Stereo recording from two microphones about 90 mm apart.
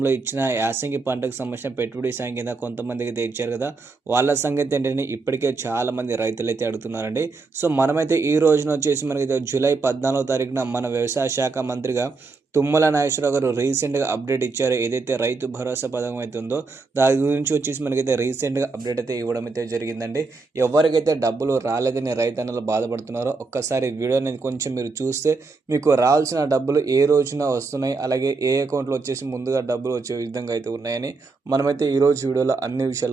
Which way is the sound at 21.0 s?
40° right (ahead or behind).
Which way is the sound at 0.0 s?
25° right (ahead or behind).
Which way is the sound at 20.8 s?
55° right (ahead or behind).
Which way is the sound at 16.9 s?
30° right (ahead or behind).